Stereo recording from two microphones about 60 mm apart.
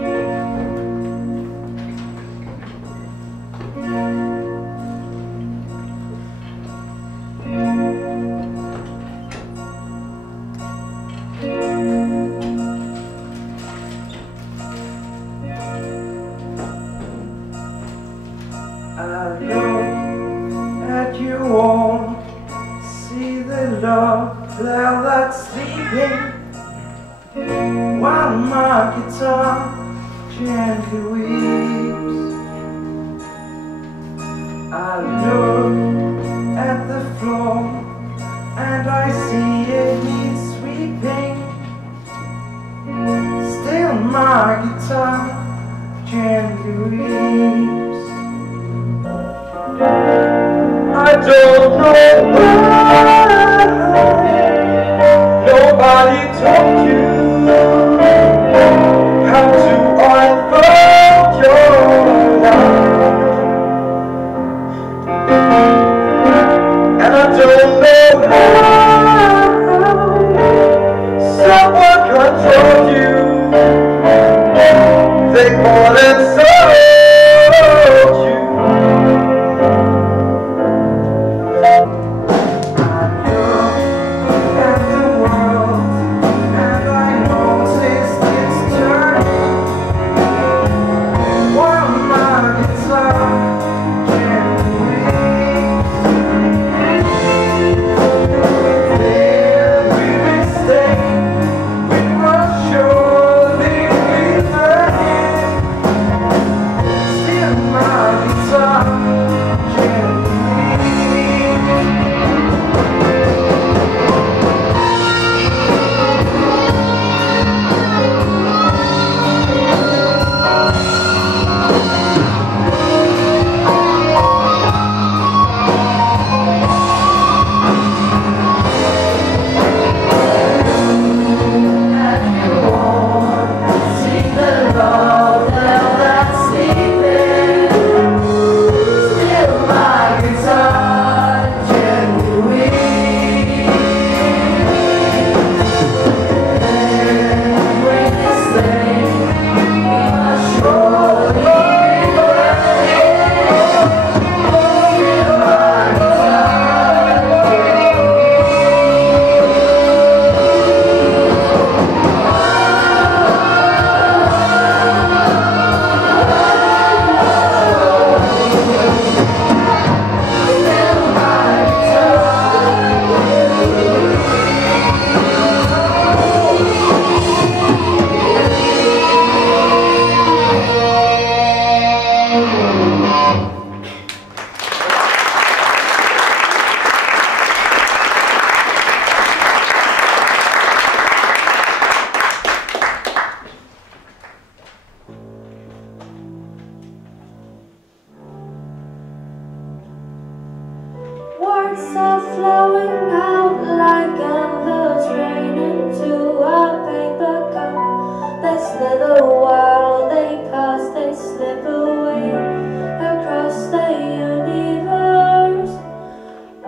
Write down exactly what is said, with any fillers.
I know that you won't see the love cloud that's sleeping, while my guitar gently weeps. I look at the floor and I see it needs sweeping, still my guitar gently weeps. I don't know why nobody told you how to unfold your life, and I don't know how someone controlled you. They bought and sold you. Words are flowing out like endless rain into a paper cup. This little while they pass, they slip away across the universe.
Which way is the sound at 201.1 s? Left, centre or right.
Centre.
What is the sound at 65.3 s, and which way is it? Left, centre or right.
Music, centre.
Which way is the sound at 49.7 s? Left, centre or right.
Centre.